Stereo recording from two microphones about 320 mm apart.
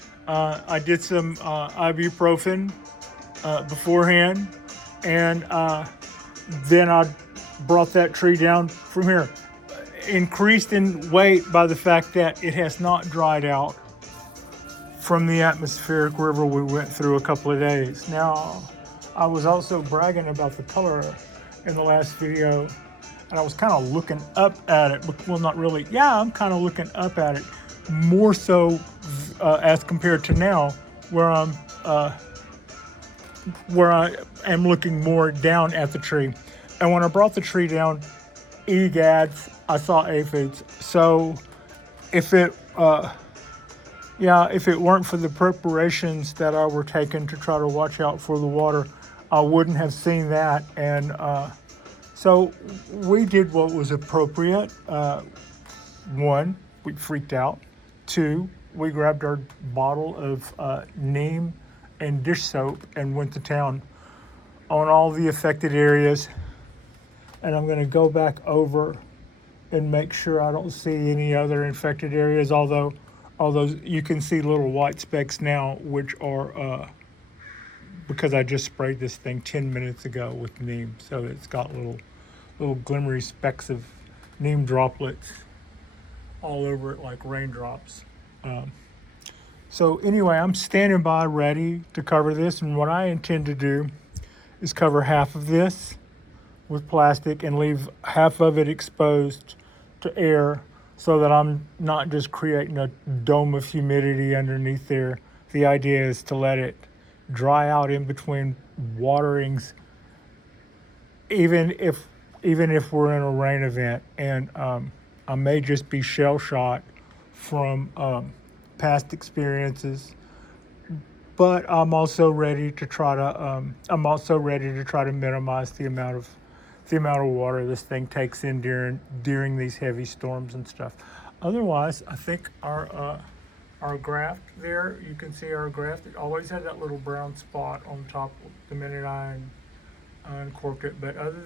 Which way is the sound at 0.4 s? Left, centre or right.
Centre.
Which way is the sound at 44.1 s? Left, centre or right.
Centre.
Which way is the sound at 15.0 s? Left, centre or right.
Centre.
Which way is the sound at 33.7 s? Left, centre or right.
Centre.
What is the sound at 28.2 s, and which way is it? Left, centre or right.
Speech, centre.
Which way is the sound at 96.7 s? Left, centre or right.
Centre.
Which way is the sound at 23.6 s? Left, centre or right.
Centre.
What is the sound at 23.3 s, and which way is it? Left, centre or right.
Speech, centre.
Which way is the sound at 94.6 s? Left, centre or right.
Centre.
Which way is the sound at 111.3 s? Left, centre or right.
Centre.